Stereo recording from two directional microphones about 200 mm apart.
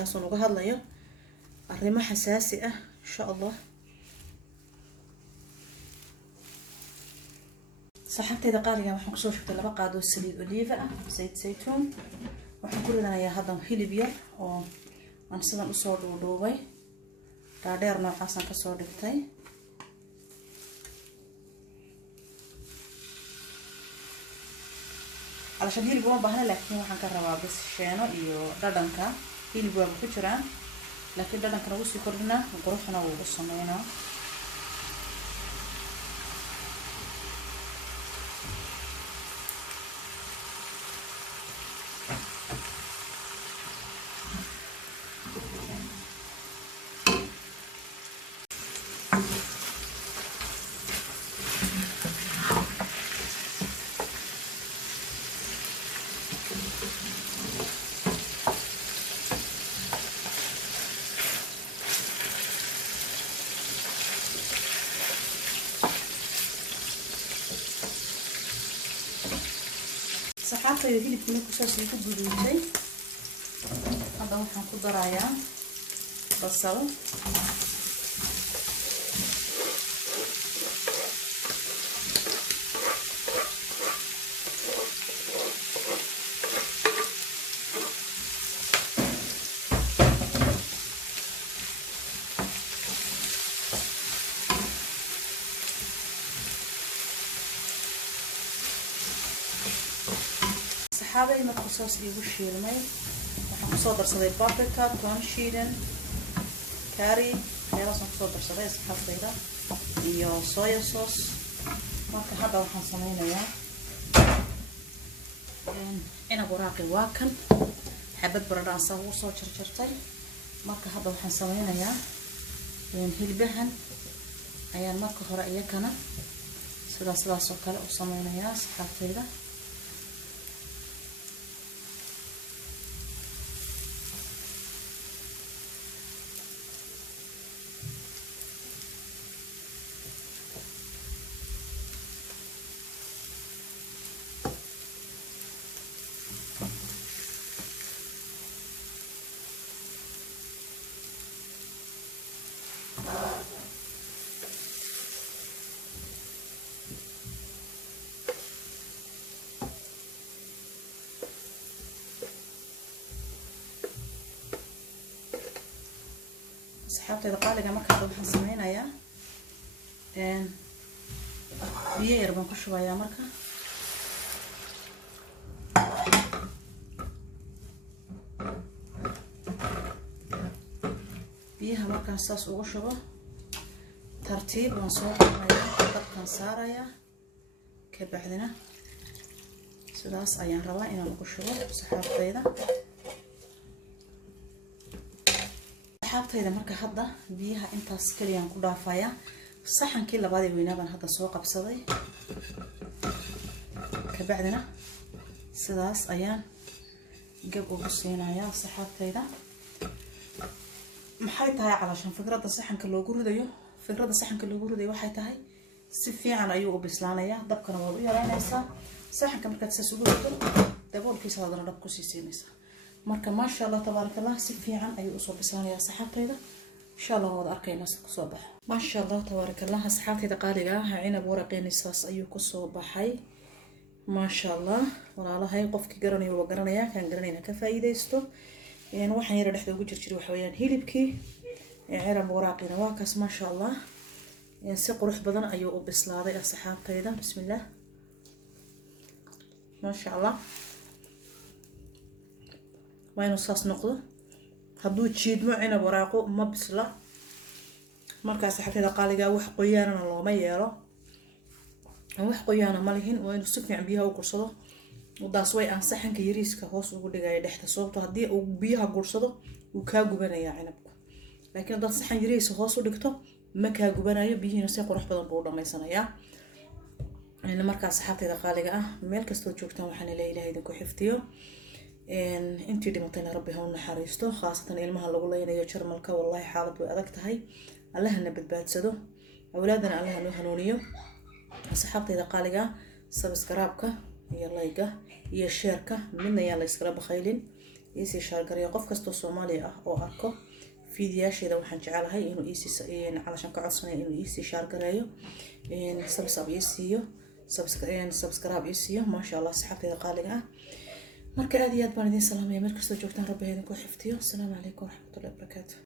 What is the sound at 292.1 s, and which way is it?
Speech, 45° right (ahead or behind).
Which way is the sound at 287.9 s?
40° right (ahead or behind).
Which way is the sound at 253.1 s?
50° right (ahead or behind).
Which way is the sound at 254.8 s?
50° right (ahead or behind).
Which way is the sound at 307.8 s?
40° right (ahead or behind).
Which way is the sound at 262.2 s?
50° right (ahead or behind).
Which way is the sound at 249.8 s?
50° right (ahead or behind).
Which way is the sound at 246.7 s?
55° right (ahead or behind).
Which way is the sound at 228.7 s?
40° right (ahead or behind).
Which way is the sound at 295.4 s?
40° right (ahead or behind).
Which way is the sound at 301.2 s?
45° right (ahead or behind).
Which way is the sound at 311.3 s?
40° right (ahead or behind).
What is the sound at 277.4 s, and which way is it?
Speech, 45° right (ahead or behind).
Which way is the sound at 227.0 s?
30° right (ahead or behind).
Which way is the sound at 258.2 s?
30° right (ahead or behind).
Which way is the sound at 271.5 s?
45° right (ahead or behind).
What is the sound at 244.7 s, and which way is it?
Speech, 55° right (ahead or behind).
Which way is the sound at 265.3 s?
40° right (ahead or behind).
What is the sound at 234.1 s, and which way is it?
Speech, 40° right (ahead or behind).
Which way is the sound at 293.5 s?
45° right (ahead or behind).